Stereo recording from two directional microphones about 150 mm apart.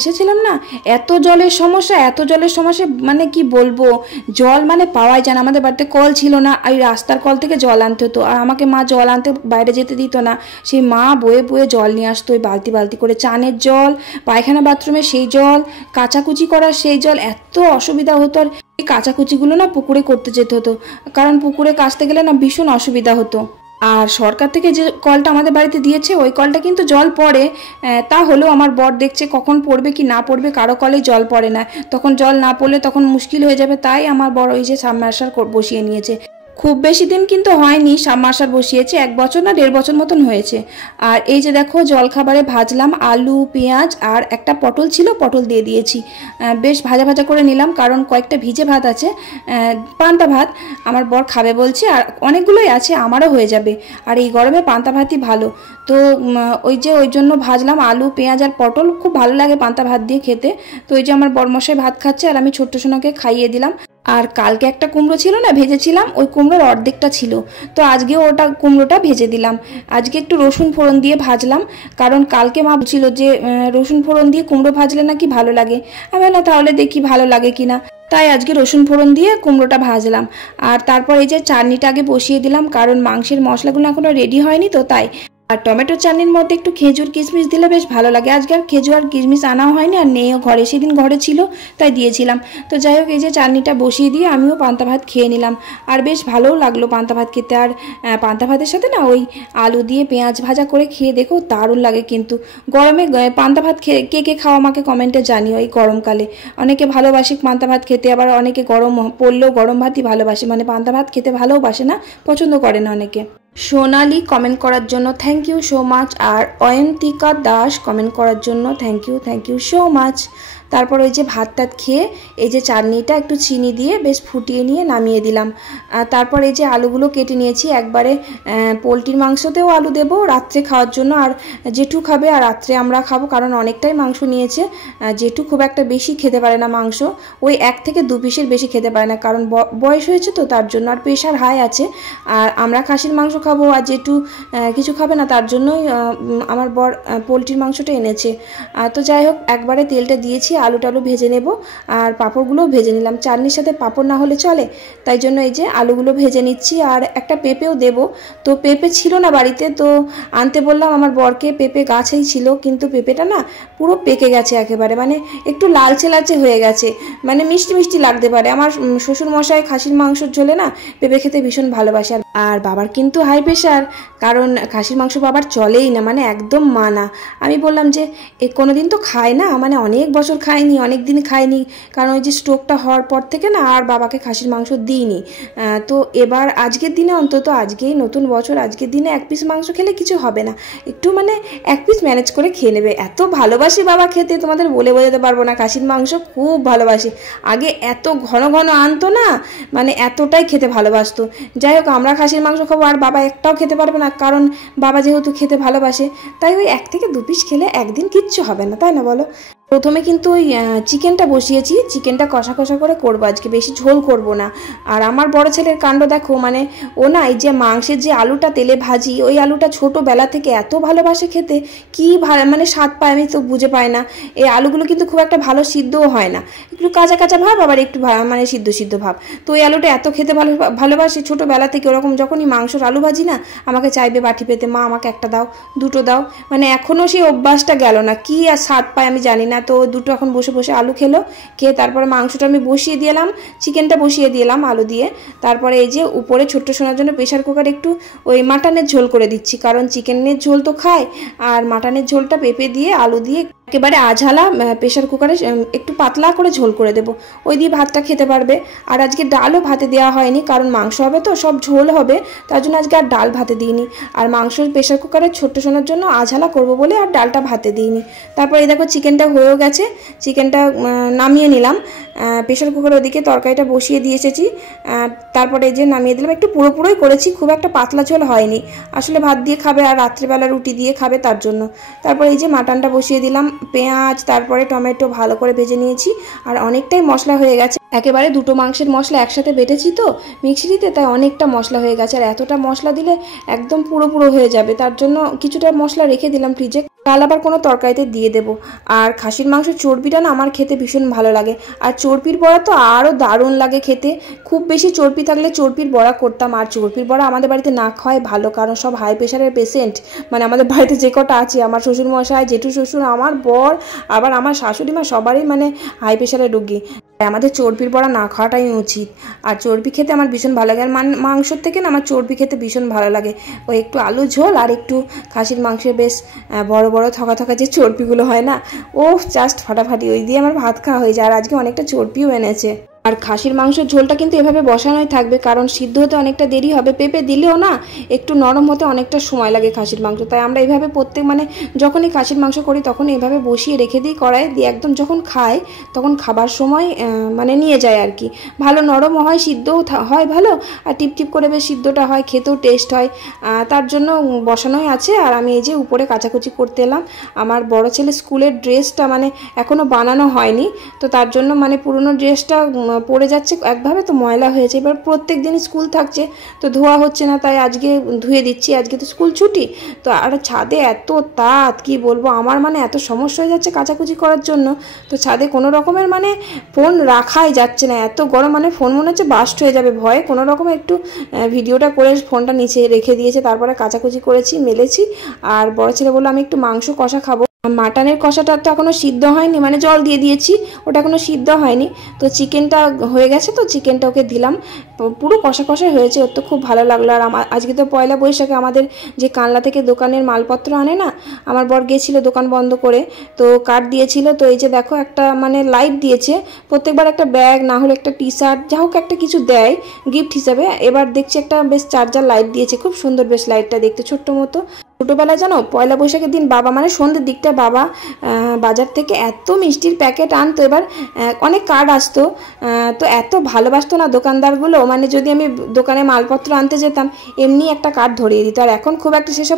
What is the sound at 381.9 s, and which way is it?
A woman's voice, 35° right (ahead or behind).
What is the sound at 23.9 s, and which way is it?
A woman's voice, 65° right (ahead or behind).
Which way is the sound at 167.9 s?
40° right (ahead or behind).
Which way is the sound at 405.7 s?
40° right (ahead or behind).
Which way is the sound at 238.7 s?
45° right (ahead or behind).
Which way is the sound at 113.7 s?
45° right (ahead or behind).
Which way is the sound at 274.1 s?
15° right (ahead or behind).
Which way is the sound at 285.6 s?
15° right (ahead or behind).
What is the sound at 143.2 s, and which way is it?
A woman's voice, 45° right (ahead or behind).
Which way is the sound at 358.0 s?
45° right (ahead or behind).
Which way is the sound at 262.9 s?
50° right (ahead or behind).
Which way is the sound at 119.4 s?
40° right (ahead or behind).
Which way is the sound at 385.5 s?
35° right (ahead or behind).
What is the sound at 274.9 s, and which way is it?
A woman's voice, 35° right (ahead or behind).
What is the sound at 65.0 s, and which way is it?
Speech, 55° right (ahead or behind).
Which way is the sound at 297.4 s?
30° right (ahead or behind).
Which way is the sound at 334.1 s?
45° right (ahead or behind).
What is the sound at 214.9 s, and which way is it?
A woman's voice, 40° right (ahead or behind).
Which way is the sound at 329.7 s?
30° right (ahead or behind).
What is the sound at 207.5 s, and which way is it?
A woman's voice, 45° right (ahead or behind).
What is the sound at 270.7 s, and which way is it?
A woman's voice, 30° right (ahead or behind).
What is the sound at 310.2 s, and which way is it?
A woman's voice, 30° right (ahead or behind).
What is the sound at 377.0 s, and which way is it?
A woman's voice, 40° right (ahead or behind).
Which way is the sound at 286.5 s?
30° right (ahead or behind).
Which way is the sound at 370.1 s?
40° right (ahead or behind).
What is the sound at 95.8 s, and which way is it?
A woman's voice, 65° right (ahead or behind).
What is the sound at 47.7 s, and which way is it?
Speech, 60° right (ahead or behind).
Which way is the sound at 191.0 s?
45° right (ahead or behind).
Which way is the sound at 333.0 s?
45° right (ahead or behind).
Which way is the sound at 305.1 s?
35° right (ahead or behind).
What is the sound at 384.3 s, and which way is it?
A woman's voice, 25° right (ahead or behind).